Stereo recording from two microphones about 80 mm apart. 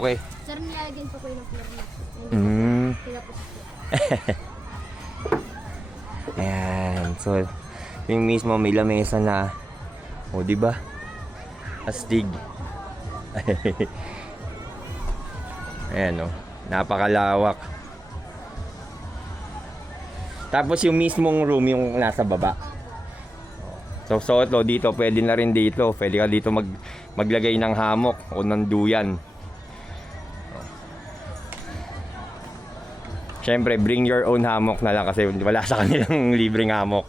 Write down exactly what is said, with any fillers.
Okay. Sir, nilagyan po ko yung floor mat. Mm. Ayan. So, yung mismo may lamesa na. O, diba? Astig. Ayan o. Napakalawak. Tapos yung mismong room yung nasa baba. So, so ito, dito, pwede na rin dito. Pwede ka dito mag, maglagay ng hammock o ng duyan. Siyempre, bring your own hammock na lang kasi wala sa kanilang libreng hammock.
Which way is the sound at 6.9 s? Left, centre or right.
Centre.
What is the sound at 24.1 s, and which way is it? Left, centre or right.
Speech, centre.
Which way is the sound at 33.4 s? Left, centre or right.
Centre.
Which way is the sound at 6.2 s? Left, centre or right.
Centre.